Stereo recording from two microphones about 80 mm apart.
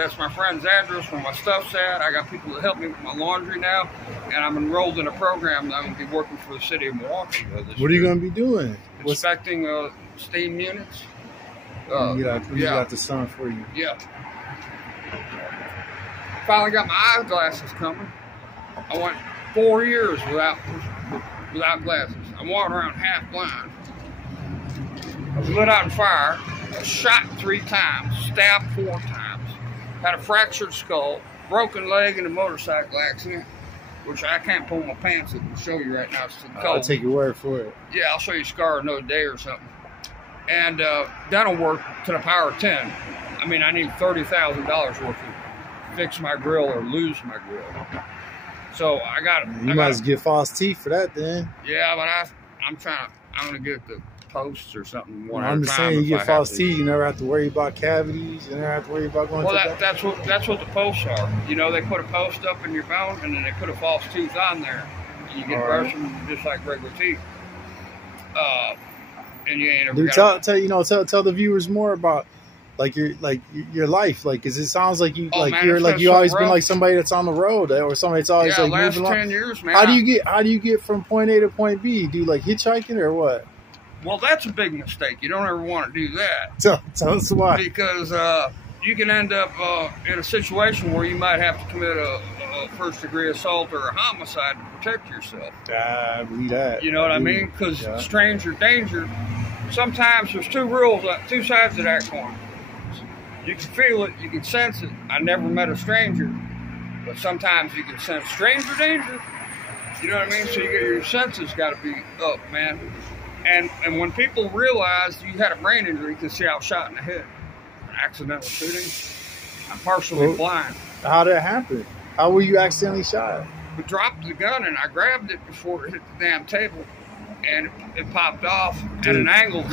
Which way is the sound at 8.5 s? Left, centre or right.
Right.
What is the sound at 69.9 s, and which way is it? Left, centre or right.
Speech, right.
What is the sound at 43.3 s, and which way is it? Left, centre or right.
Speech, right.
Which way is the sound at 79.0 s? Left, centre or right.
Right.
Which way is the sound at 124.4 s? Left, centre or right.
Right.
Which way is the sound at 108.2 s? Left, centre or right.
Right.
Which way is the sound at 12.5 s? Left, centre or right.
Right.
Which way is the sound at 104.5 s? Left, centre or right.
Right.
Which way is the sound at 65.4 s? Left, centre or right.
Right.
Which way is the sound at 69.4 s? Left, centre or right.
Right.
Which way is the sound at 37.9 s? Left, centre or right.
Right.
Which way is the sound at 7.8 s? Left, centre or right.
Right.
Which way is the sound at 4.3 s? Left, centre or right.
Right.